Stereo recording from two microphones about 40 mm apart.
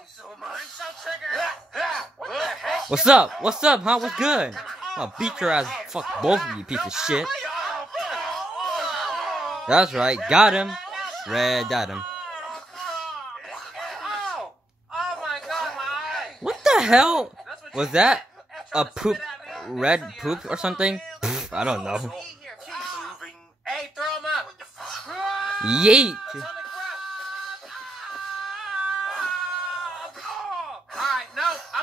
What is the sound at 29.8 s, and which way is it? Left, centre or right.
Screaming, centre.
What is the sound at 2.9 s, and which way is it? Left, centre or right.
Speech, centre.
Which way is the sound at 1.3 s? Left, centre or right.
Centre.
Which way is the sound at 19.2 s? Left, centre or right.
Centre.